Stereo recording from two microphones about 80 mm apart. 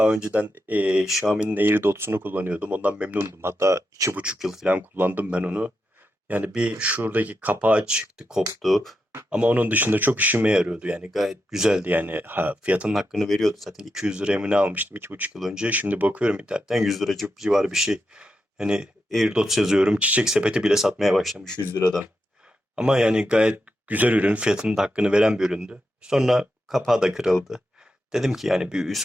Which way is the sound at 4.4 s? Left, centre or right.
Centre.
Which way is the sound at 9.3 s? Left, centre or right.
Centre.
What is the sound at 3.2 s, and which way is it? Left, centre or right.
Speech, right.